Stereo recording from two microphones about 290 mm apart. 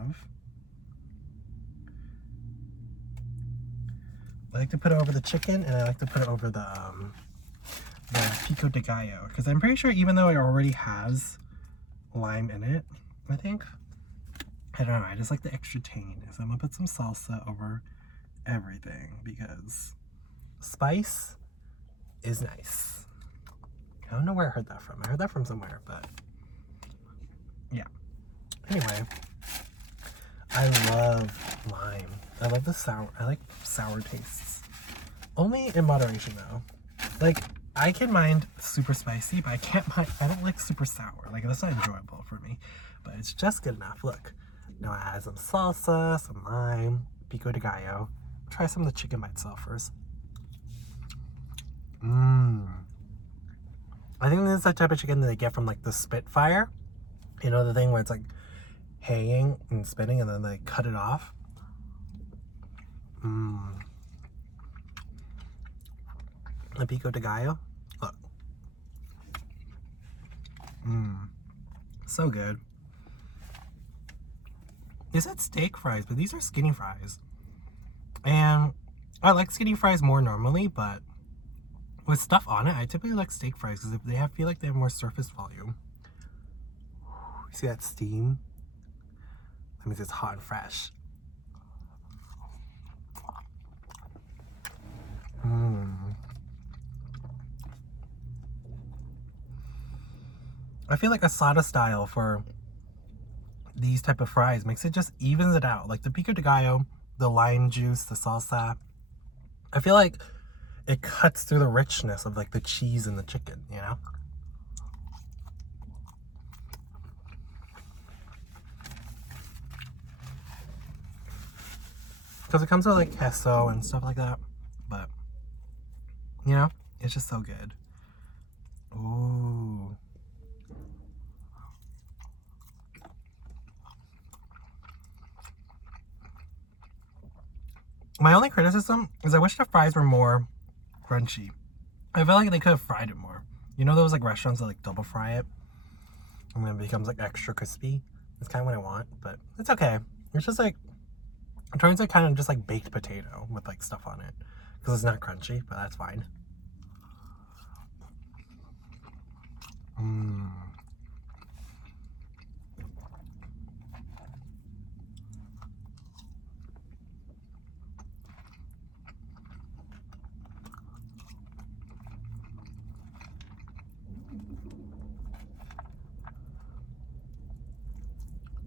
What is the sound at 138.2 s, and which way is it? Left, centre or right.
Speech, centre.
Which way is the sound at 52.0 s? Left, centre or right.
Centre.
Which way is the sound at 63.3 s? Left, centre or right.
Centre.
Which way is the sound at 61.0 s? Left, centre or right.
Centre.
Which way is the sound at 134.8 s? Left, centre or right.
Centre.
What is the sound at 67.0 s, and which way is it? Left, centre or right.
Speech, centre.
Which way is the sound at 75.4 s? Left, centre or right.
Centre.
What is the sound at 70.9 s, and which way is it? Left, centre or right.
Speech, centre.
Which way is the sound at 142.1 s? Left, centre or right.
Centre.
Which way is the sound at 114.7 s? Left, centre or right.
Centre.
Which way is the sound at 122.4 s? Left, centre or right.
Centre.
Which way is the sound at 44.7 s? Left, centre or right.
Centre.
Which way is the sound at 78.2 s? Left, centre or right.
Centre.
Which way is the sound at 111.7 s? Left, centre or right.
Centre.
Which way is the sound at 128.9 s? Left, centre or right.
Centre.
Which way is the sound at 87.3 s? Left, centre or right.
Centre.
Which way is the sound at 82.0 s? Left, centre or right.
Centre.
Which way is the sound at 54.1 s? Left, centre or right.
Centre.